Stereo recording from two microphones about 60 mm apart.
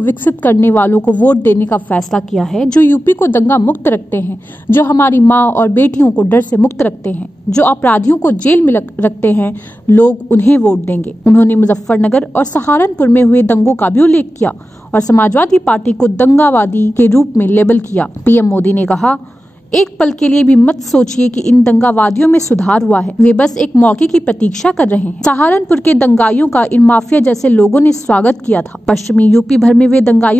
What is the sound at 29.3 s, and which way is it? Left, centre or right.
Speech, centre.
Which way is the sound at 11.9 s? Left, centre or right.
Centre.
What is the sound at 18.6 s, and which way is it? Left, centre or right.
A woman's voice, left.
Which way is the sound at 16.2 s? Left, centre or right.
Left.